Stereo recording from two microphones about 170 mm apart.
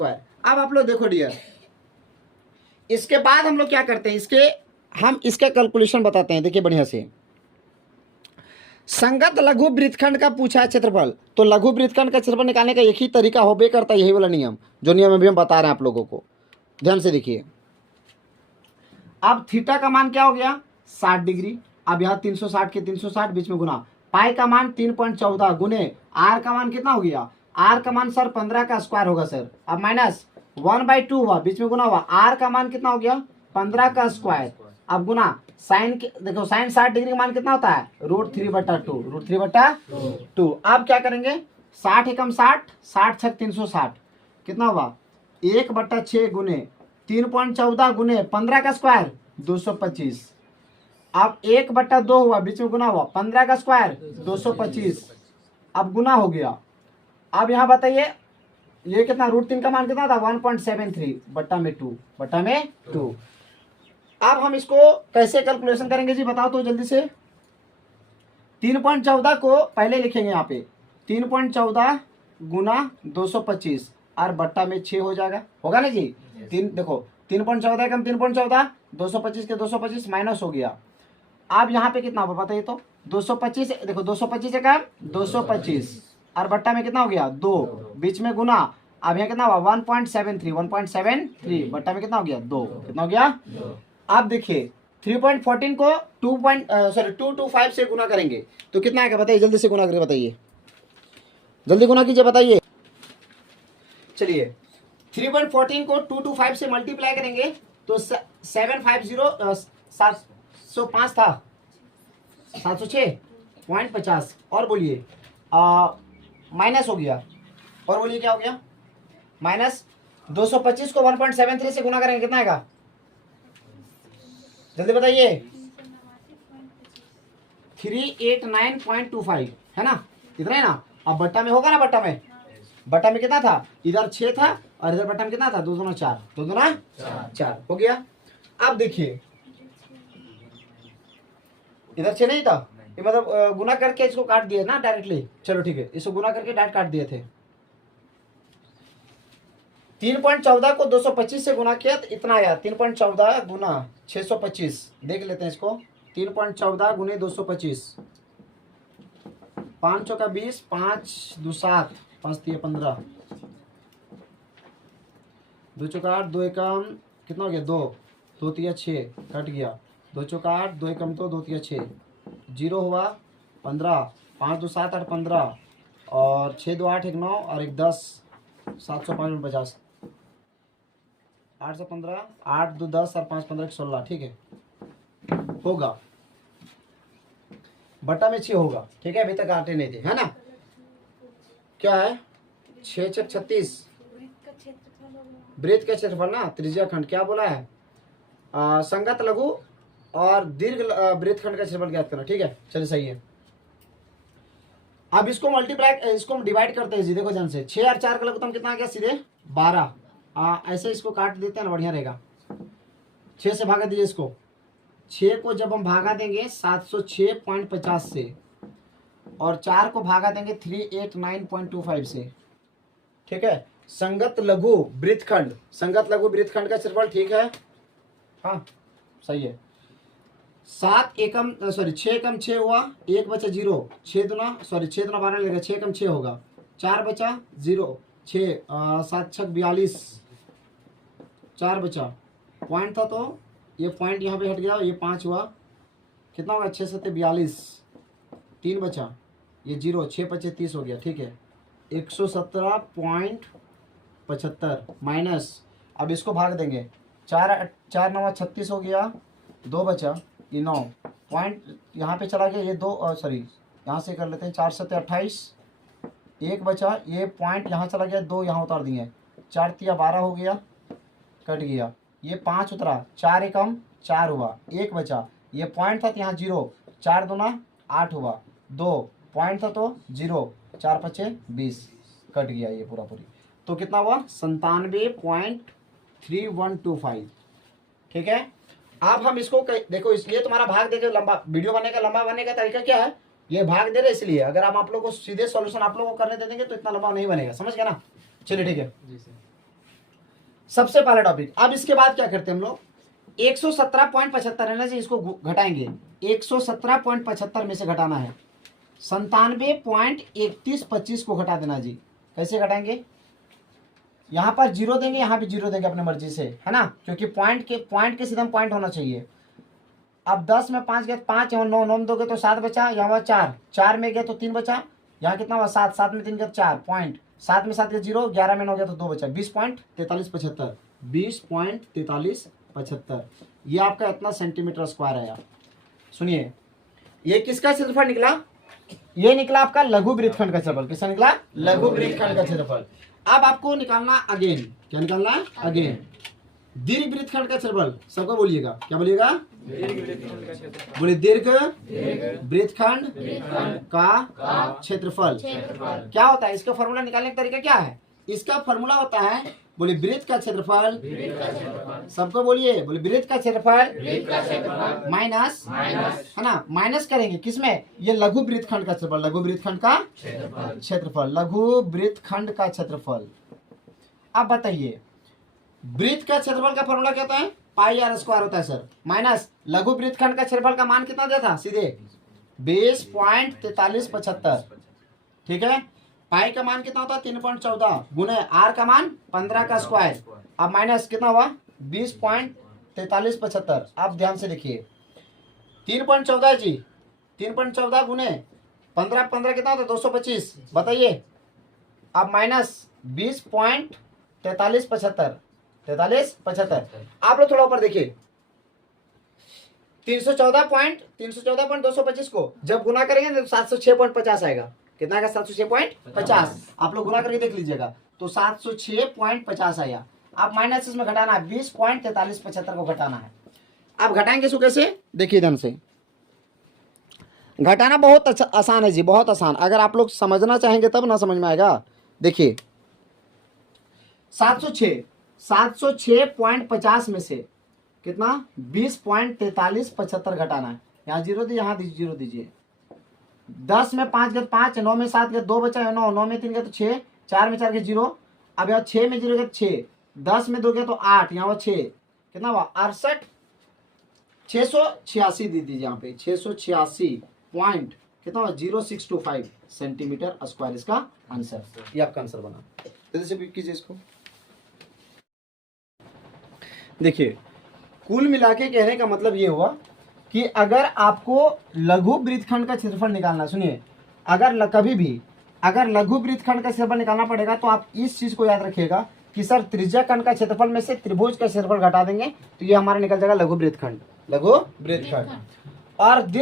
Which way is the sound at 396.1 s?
30° right (ahead or behind).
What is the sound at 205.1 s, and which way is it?
Speech, 35° right (ahead or behind).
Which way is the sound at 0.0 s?
90° right.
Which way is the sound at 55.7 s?
5° left (ahead or behind).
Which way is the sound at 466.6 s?
60° right (ahead or behind).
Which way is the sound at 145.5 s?
45° right (ahead or behind).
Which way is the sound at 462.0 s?
70° right (ahead or behind).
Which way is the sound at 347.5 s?
30° right (ahead or behind).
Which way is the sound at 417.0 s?
30° right (ahead or behind).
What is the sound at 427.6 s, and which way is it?
Speech, 55° right (ahead or behind).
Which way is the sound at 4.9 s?
45° right (ahead or behind).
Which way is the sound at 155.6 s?
35° right (ahead or behind).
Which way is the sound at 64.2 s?
55° right (ahead or behind).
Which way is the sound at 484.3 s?
30° right (ahead or behind).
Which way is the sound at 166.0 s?
35° right (ahead or behind).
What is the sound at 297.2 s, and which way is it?
Speech, 50° right (ahead or behind).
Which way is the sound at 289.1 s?
30° right (ahead or behind).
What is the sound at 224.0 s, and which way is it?
Speech, 70° right (ahead or behind).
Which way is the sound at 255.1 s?
30° right (ahead or behind).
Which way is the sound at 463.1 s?
90° right.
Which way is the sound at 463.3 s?
90° right.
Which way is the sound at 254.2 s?
35° right (ahead or behind).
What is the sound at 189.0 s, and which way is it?
Speech, 55° right (ahead or behind).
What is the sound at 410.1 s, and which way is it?
Speech, 55° right (ahead or behind).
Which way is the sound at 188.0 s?
35° right (ahead or behind).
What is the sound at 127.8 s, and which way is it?
Speech, 35° right (ahead or behind).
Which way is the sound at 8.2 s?
60° right (ahead or behind).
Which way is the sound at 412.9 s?
25° right (ahead or behind).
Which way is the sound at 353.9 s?
30° right (ahead or behind).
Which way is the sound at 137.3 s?
75° right (ahead or behind).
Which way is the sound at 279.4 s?
20° right (ahead or behind).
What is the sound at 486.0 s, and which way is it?
Speech, 35° right (ahead or behind).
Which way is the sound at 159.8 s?
30° right (ahead or behind).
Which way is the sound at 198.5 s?
65° right (ahead or behind).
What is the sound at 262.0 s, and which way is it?
Speech, 20° right (ahead or behind).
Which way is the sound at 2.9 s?
55° right (ahead or behind).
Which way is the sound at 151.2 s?
25° right (ahead or behind).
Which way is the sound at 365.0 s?
25° right (ahead or behind).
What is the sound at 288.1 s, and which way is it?
Speech, 45° right (ahead or behind).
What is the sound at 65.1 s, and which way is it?
Speech, 30° right (ahead or behind).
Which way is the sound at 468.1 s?
70° right (ahead or behind).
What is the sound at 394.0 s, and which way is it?
Speech, 20° right (ahead or behind).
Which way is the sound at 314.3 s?
20° right (ahead or behind).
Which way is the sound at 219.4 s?
30° right (ahead or behind).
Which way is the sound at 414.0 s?
55° right (ahead or behind).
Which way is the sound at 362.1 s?
30° right (ahead or behind).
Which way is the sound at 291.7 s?
55° right (ahead or behind).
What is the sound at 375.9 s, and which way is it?
Speech, 30° right (ahead or behind).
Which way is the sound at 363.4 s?
40° right (ahead or behind).